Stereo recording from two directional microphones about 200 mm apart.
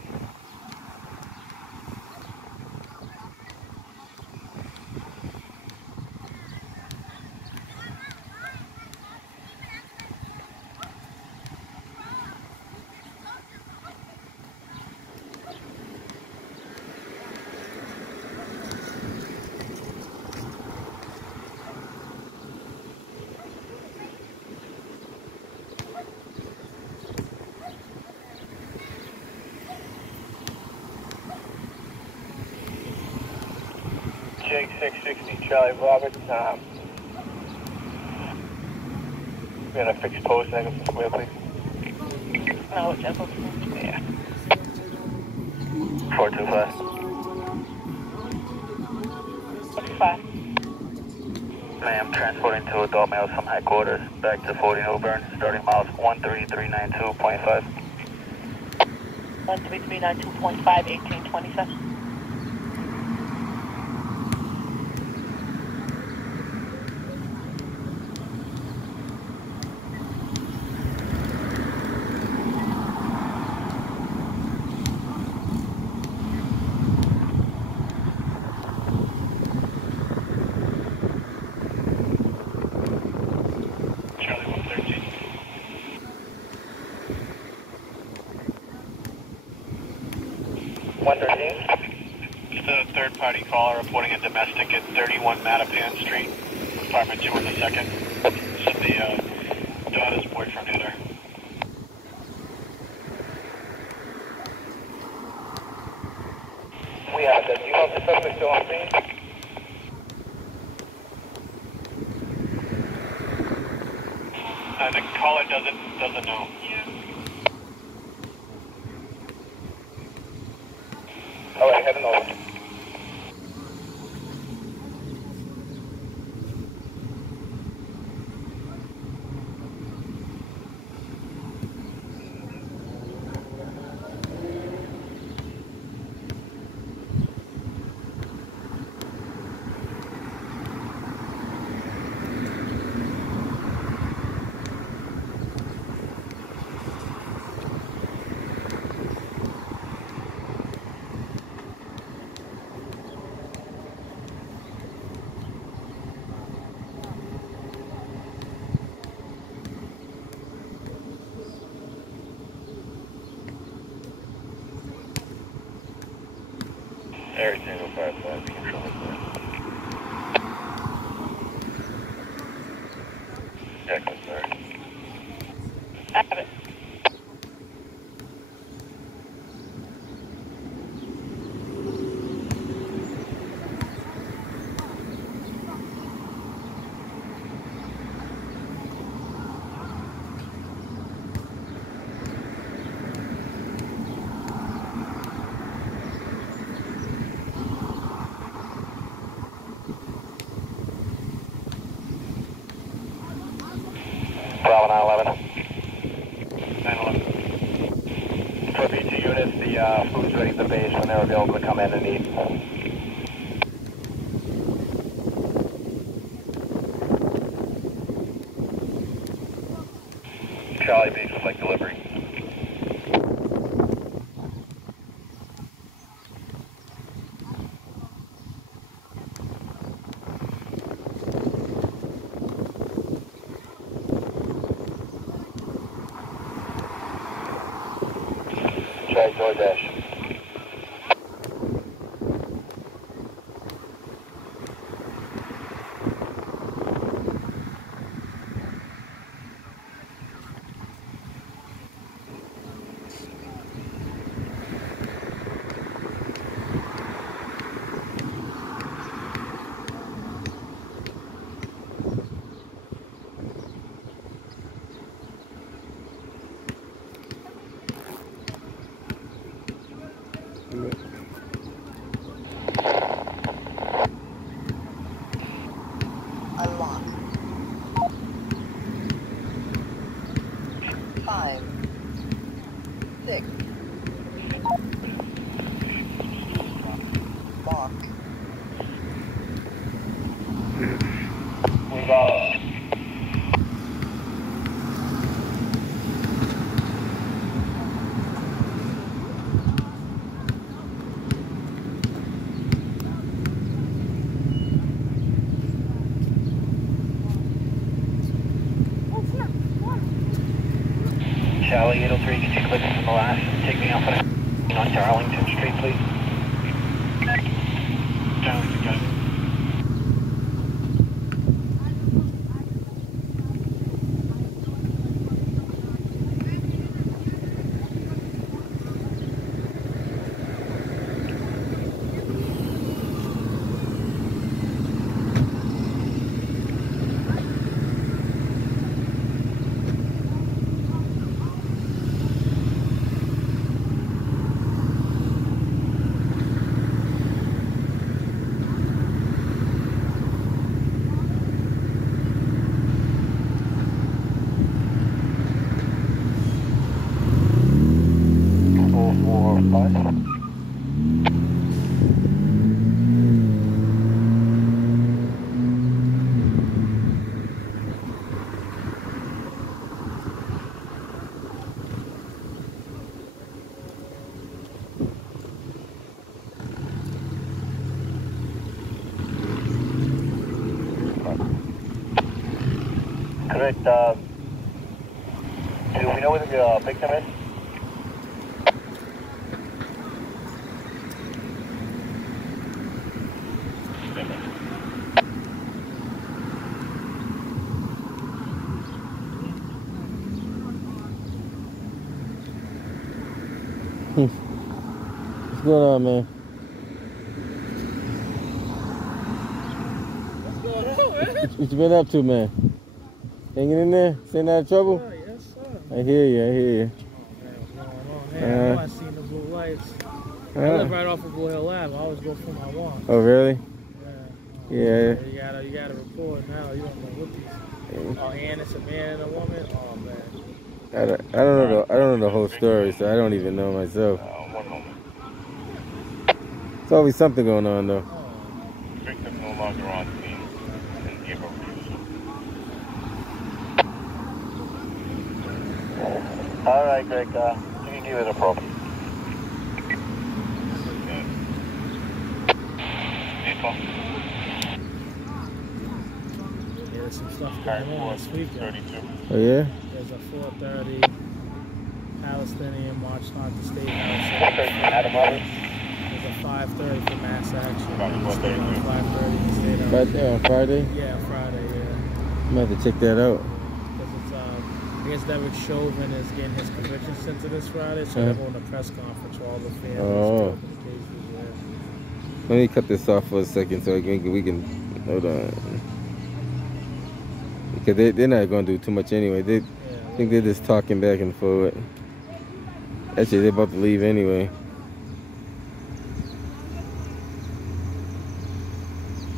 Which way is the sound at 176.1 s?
5° right (ahead or behind).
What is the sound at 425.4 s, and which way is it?
Speech, 65° right (ahead or behind).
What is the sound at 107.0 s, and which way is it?
Radio, 5° right (ahead or behind).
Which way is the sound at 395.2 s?
Centre (ahead or behind).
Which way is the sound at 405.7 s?
25° right (ahead or behind).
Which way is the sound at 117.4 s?
5° right (ahead or behind).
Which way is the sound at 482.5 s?
Centre (ahead or behind).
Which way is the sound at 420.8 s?
60° right (ahead or behind).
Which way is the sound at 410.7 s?
50° right (ahead or behind).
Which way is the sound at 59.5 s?
5° right (ahead or behind).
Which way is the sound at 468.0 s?
5° right (ahead or behind).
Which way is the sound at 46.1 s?
10° right (ahead or behind).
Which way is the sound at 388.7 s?
Centre (ahead or behind).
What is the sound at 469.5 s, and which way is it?
Speech, 40° right (ahead or behind).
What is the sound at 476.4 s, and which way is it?
Speech, 60° right (ahead or behind).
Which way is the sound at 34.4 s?
10° right (ahead or behind).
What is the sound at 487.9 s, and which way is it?
Speech, centre (ahead or behind).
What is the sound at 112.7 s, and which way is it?
Boat, 55° right (ahead or behind).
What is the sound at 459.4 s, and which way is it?
Speech, 15° right (ahead or behind).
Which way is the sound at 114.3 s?
5° right (ahead or behind).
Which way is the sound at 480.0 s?
20° right (ahead or behind).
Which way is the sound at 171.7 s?
60° right (ahead or behind).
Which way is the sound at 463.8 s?
5° right (ahead or behind).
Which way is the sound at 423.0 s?
15° right (ahead or behind).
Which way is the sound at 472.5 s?
20° right (ahead or behind).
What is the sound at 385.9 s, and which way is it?
Speech, centre (ahead or behind).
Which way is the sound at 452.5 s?
5° right (ahead or behind).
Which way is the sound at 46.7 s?
10° right (ahead or behind).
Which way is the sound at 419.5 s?
65° right (ahead or behind).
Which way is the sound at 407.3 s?
55° right (ahead or behind).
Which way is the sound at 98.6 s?
5° right (ahead or behind).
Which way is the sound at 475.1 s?
65° right (ahead or behind).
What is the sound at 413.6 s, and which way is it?
Speech, 20° right (ahead or behind).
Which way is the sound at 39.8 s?
10° right (ahead or behind).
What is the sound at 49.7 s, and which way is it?
Music, 10° right (ahead or behind).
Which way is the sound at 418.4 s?
15° right (ahead or behind).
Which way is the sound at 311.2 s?
Centre (ahead or behind).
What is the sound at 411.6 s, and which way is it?
Speech, 20° right (ahead or behind).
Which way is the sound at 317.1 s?
Centre (ahead or behind).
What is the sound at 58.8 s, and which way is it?
Vehicle, 5° right (ahead or behind).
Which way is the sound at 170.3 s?
5° right (ahead or behind).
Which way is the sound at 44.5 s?
10° right (ahead or behind).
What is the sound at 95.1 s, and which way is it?
Speech, 10° right (ahead or behind).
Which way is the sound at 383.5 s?
Centre (ahead or behind).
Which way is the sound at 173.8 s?
5° right (ahead or behind).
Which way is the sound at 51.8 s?
10° right (ahead or behind).